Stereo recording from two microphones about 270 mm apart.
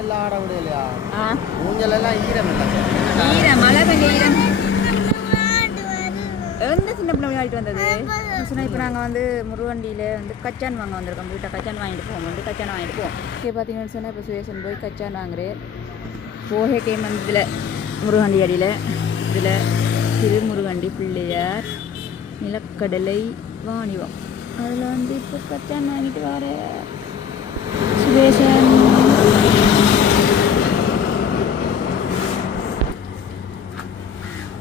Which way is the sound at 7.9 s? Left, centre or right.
Centre.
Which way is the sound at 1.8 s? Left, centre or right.
Centre.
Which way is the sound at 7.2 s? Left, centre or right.
Centre.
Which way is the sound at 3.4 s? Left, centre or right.
Left.